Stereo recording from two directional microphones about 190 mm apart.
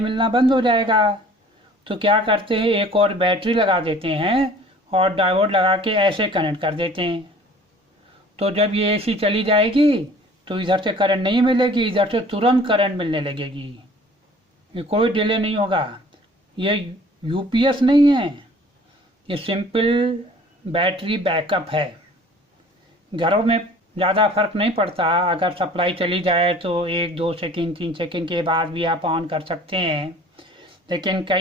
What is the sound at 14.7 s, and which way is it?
Speech, 30° right (ahead or behind).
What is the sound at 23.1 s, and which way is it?
Speech, 25° right (ahead or behind).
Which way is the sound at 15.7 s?
25° right (ahead or behind).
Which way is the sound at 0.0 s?
25° right (ahead or behind).